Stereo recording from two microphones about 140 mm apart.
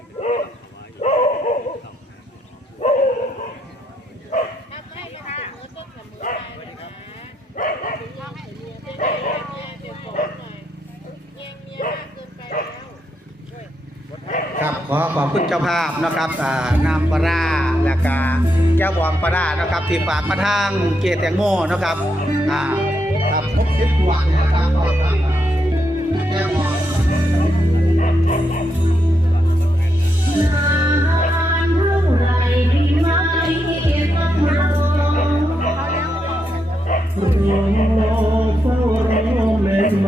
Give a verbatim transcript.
ครับขอขอบคุณเจ้าภาพนะครับน้ำปลาและกาแก้วบองปลานะครับที่ฝากมาทางเกศแตงโมนะครับอ่าครับพบสิบวันนะครับแก้วบอง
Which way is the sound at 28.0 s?
65° left (ahead or behind).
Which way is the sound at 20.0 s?
5° right (ahead or behind).